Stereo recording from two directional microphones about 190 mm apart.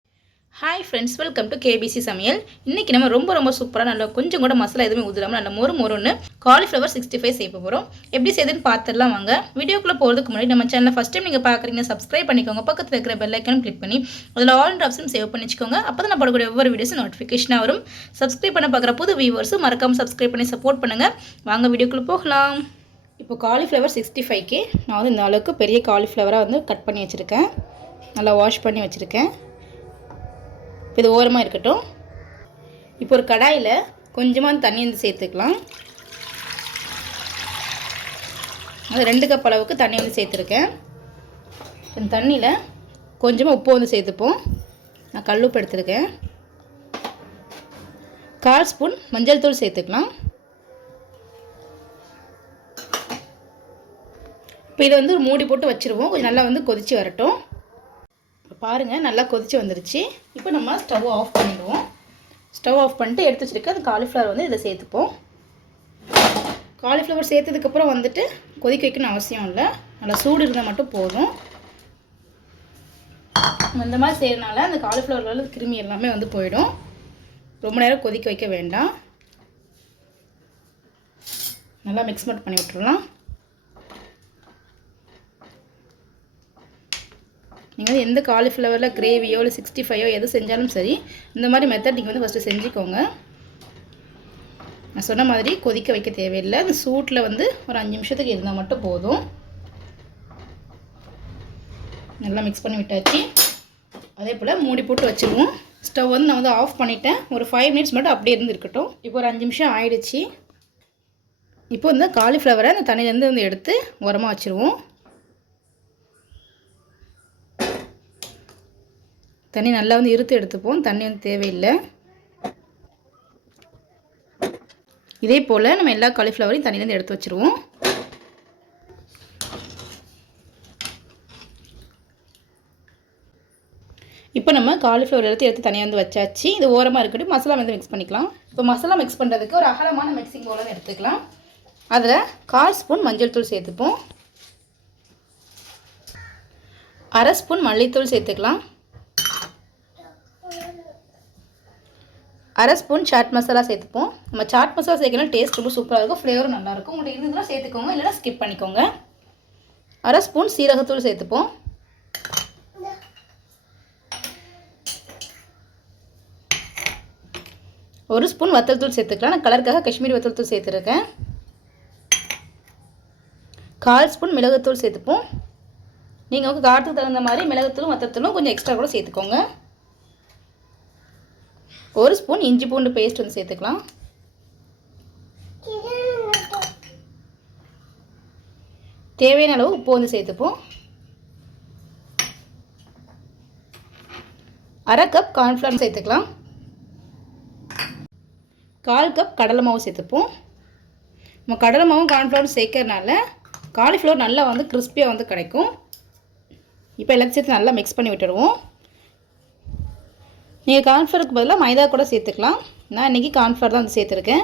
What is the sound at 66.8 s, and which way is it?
Speech, 45° right (ahead or behind).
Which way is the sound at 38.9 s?
40° right (ahead or behind).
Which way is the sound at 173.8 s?
20° right (ahead or behind).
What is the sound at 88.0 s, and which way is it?
A woman's voice, 45° right (ahead or behind).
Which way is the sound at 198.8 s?
35° right (ahead or behind).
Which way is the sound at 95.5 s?
45° right (ahead or behind).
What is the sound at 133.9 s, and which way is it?
A woman's voice, 35° right (ahead or behind).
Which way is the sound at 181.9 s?
20° right (ahead or behind).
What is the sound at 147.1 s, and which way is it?
A woman's voice, 25° right (ahead or behind).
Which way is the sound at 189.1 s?
25° right (ahead or behind).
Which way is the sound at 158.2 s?
35° right (ahead or behind).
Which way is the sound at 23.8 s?
45° right (ahead or behind).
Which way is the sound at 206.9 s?
40° right (ahead or behind).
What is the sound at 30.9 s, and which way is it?
Speech, 30° right (ahead or behind).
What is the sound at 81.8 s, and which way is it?
Speech, 40° right (ahead or behind).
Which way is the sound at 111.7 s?
45° right (ahead or behind).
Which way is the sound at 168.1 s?
20° right (ahead or behind).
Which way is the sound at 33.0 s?
35° right (ahead or behind).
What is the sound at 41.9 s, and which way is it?
Speech, 35° right (ahead or behind).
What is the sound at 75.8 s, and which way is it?
A woman's voice, 45° right (ahead or behind).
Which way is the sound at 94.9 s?
45° right (ahead or behind).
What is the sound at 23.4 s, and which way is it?
A woman's voice, 30° right (ahead or behind).